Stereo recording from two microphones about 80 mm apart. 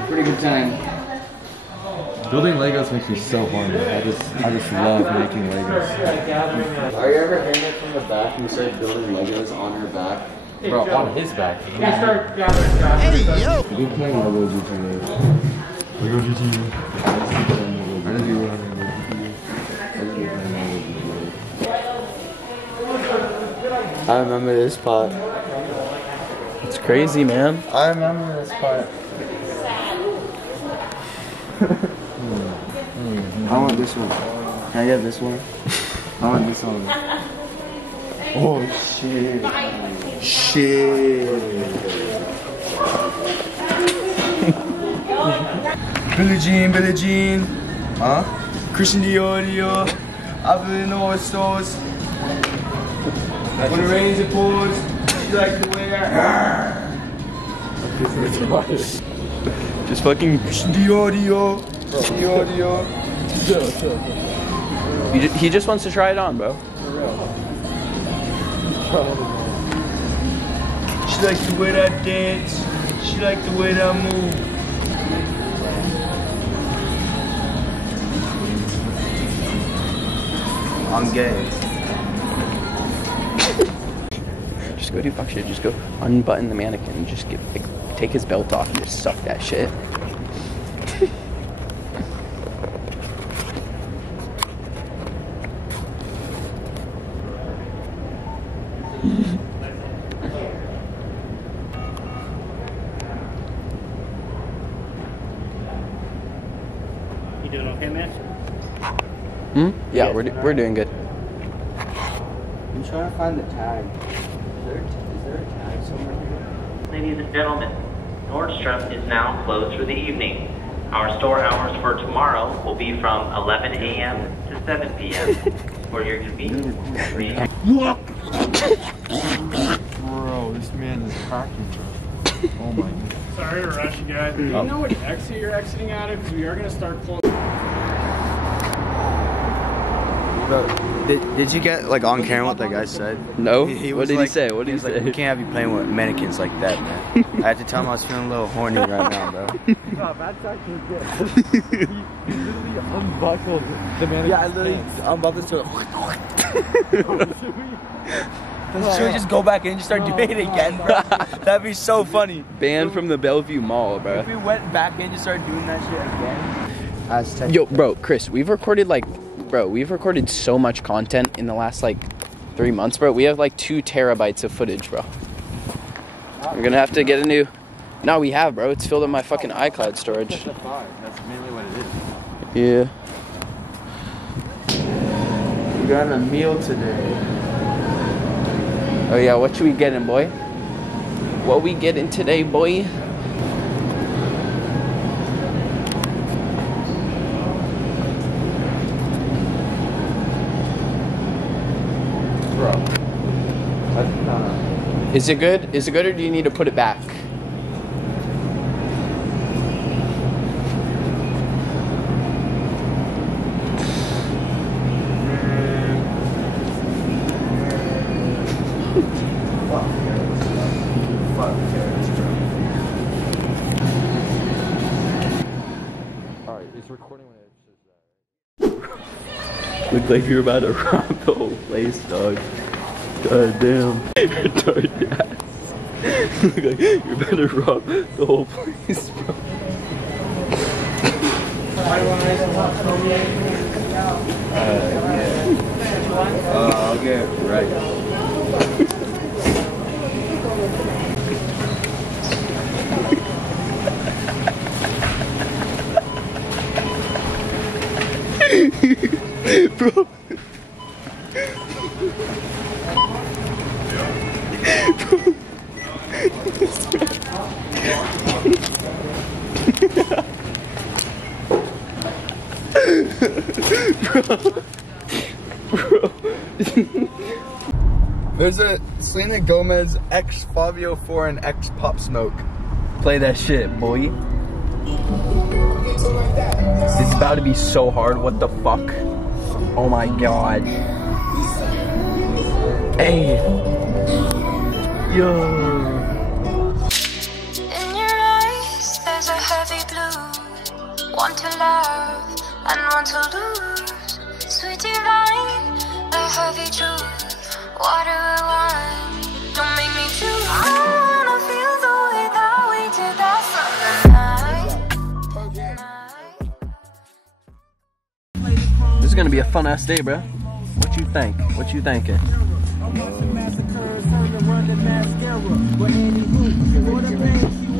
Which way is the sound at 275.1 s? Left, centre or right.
Centre.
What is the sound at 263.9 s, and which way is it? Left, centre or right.
Vehicle, right.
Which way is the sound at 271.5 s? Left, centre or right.
Left.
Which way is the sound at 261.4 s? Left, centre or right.
Centre.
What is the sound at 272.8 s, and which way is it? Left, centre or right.
Speech, centre.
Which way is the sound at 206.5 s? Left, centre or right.
Centre.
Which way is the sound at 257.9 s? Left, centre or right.
Right.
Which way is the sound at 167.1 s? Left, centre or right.
Centre.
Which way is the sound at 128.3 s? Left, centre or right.
Centre.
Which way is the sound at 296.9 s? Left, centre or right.
Centre.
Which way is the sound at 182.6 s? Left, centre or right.
Centre.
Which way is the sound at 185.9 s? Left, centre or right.
Centre.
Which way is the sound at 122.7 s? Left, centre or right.
Centre.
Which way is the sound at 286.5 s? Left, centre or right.
Right.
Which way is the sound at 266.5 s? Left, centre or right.
Right.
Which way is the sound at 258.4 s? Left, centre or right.
Centre.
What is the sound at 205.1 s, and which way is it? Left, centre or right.
Speech, centre.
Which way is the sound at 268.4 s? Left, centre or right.
Centre.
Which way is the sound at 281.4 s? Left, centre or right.
Centre.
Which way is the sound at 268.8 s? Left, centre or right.
Left.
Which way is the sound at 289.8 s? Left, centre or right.
Right.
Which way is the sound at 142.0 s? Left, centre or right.
Centre.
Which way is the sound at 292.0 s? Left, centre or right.
Left.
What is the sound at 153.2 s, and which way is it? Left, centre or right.
Speech, left.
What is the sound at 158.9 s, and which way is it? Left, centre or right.
Speech, centre.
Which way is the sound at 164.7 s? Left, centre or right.
Centre.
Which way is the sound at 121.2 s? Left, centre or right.
Centre.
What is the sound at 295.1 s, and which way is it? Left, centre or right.
Speech, right.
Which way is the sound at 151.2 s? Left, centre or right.
Centre.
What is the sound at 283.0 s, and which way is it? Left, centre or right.
Speech, right.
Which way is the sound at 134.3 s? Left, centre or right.
Left.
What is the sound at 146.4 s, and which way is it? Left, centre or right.
Speech, centre.